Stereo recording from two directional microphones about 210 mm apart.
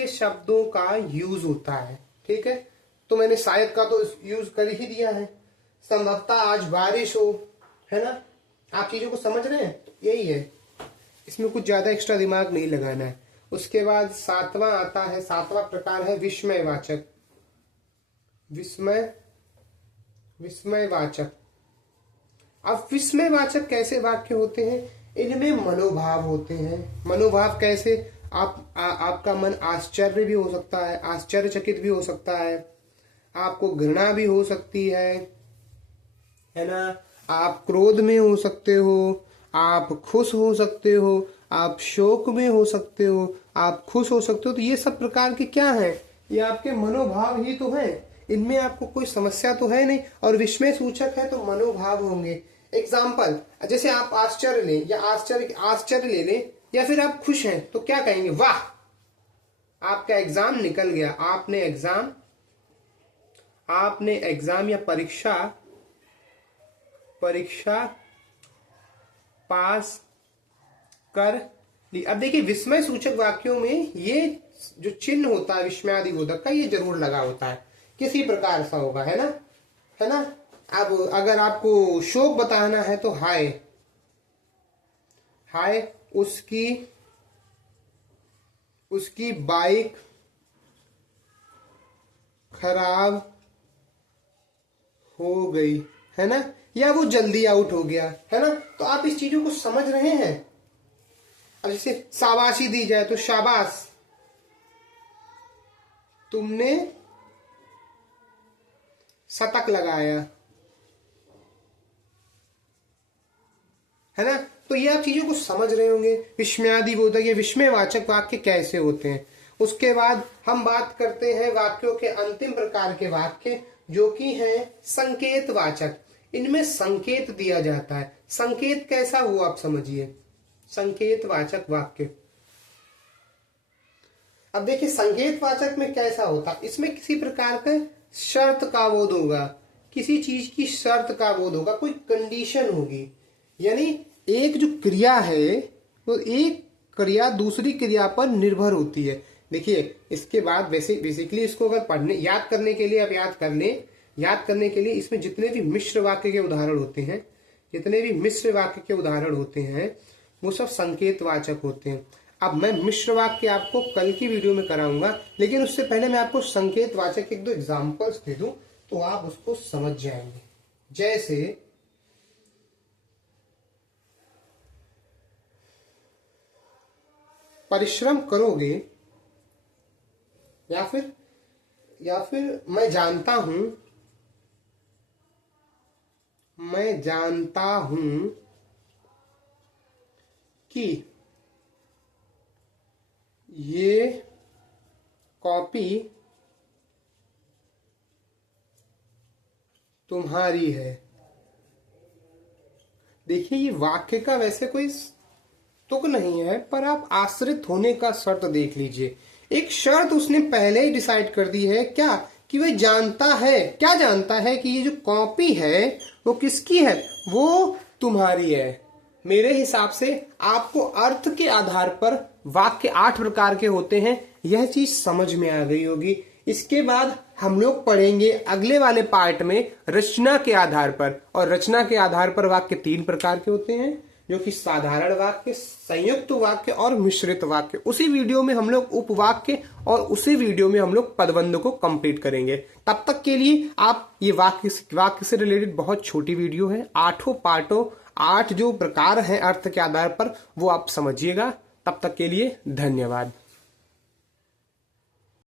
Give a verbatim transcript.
शब्दों का यूज होता है। ठीक है, तो मैंने शायद का तो यूज कर ही दिया है। संभवतः आज बारिश हो, है ना। आप चीजों को समझ रहे हैं, यही है, इसमें कुछ ज्यादा एक्स्ट्रा दिमाग नहीं लगाना है। उसके बाद सातवां आता है, सातवां प्रकार है विस्मयवाचक। विस्मय विस्मयवाचक। अब विस्मयवाचक कैसे वाक्य होते हैं? इनमें मनोभाव होते हैं। मनोभाव कैसे? आप आ, आपका मन आश्चर्य भी हो सकता है, आश्चर्यचकित भी हो सकता है, आपको घृणा भी हो सकती है, है ना। आप क्रोध में हो सकते हो, आप खुश हो सकते हो, आप शोक में हो सकते हो, आप खुश हो सकते हो। तो ये सब प्रकार के क्या है? ये आपके मनोभाव ही तो है। इनमें आपको कोई समस्या तो है नहीं। और विस्मय सूचक है तो मनोभाव होंगे। एग्जाम्पल, जैसे आप आश्चर्य लें या आश्चर्य आश्चर्य ले लें, या फिर आप खुश हैं तो क्या कहेंगे? वाह, आपका एग्जाम निकल गया, आपने एग्जाम आपने एग्जाम या परीक्षा परीक्षा पास कर ली। अब देखिए, विस्मय सूचक वाक्यों में ये जो चिन्ह होता है विस्मयादिबोधक का, ये जरूर लगा होता है, किसी प्रकार सा होगा, है ना, है ना। अब अगर आपको शोक बताना है तो हाय हाय उसकी उसकी बाइक खराब हो गई, है ना, या वो जल्दी आउट हो गया, है ना। तो आप इस चीजों को समझ रहे हैं। अब जैसे शाबाशी दी जाए तो शाबाश, तुमने शतक लगाया, है ना। तो ये आप चीजों को समझ रहे होंगे, विस्मयादिबोधक या विस्मयवाचक वाक्य कैसे होते हैं। उसके बाद हम बात करते हैं वाक्यों के अंतिम प्रकार के वाक्य, जो कि हैं संकेतवाचक। इनमें संकेत दिया जाता है। संकेत कैसा हो आप समझिए, संकेतवाचक वाक्य। अब देखिए, संकेतवाचक में कैसा होता है? इसमें किसी प्रकार का शर्त का बोध होगा, किसी चीज की शर्त का बोध होगा, कोई कंडीशन होगी। यानी एक जो क्रिया है वो तो एक क्रिया दूसरी क्रिया पर निर्भर होती है। देखिए, इसके बाद बेसिक बेसिकली इसको अगर पढ़ने याद करने के लिए आप याद कर लें, याद करने के लिए इसमें जितने भी मिश्र वाक्य के उदाहरण होते हैं, जितने भी मिश्र वाक्य के उदाहरण होते हैं, वो सब संकेतवाचक होते हैं। अब मैं मिश्र वाक्य आपको कल की वीडियो में कराऊंगा, लेकिन उससे पहले मैं आपको संकेतवाचक एक दो एग्जांपल्स दे दूं तो आप उसको समझ जाएंगे। जैसे परिश्रम करोगे, या फिर या फिर मैं जानता हूं मैं जानता हूं कि ये कॉपी तुम्हारी है। देखिए, ये वाक्य का वैसे कोई तुक नहीं है, पर आप आश्रित होने का शर्त देख लीजिए। एक शर्त उसने पहले ही डिसाइड कर दी है, क्या कि वह जानता है, क्या जानता है कि ये जो कॉपी है वो किसकी है? वो तुम्हारी है। मेरे हिसाब से आपको अर्थ के आधार पर वाक्य आठ प्रकार के होते हैं, यह चीज समझ में आ गई होगी। इसके बाद हम लोग पढ़ेंगे अगले वाले पार्ट में रचना के आधार पर, और रचना के आधार पर वाक्य तीन प्रकार के होते हैं, जो कि साधारण वाक्य, संयुक्त वाक्य और मिश्रित वाक्य। उसी वीडियो में हम लोग उपवाक्य और उसी वीडियो में हम लोग पदबंध को कंप्लीट करेंगे। तब तक के लिए आप ये वाक्य वाक्य से रिलेटेड बहुत छोटी वीडियो है, आठों पार्टों आठ जो प्रकार हैं अर्थ के आधार पर, वो आप समझिएगा। तब तक के लिए धन्यवाद।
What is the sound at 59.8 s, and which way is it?
Speech, 40° left (ahead or behind).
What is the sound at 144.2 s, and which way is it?
Speech, 25° left (ahead or behind).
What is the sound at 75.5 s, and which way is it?
Speech, 45° left (ahead or behind).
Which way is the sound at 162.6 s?
35° left (ahead or behind).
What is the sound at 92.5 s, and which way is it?
A man's voice, 25° left (ahead or behind).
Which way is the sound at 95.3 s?
30° left (ahead or behind).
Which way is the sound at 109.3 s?
30° left (ahead or behind).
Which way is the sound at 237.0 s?
20° left (ahead or behind).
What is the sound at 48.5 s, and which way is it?
Speech, 35° left (ahead or behind).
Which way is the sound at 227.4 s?
25° left (ahead or behind).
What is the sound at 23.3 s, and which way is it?
Speech, 45° left (ahead or behind).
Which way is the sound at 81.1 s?
30° left (ahead or behind).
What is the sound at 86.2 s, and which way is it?
Speech, 35° left (ahead or behind).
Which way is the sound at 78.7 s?
40° left (ahead or behind).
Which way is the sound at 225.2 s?
40° left (ahead or behind).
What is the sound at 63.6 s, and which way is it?
Speech, 40° left (ahead or behind).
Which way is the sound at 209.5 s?
30° left (ahead or behind).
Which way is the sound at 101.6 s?
35° left (ahead or behind).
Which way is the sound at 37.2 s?
40° left (ahead or behind).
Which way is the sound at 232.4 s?
15° left (ahead or behind).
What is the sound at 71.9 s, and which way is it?
Speech, 35° left (ahead or behind).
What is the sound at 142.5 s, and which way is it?
Speech, 40° left (ahead or behind).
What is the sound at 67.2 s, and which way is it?
Speech, 40° left (ahead or behind).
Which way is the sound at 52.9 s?
45° left (ahead or behind).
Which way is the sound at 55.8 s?
45° left (ahead or behind).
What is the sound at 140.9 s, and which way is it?
Speech, 40° left (ahead or behind).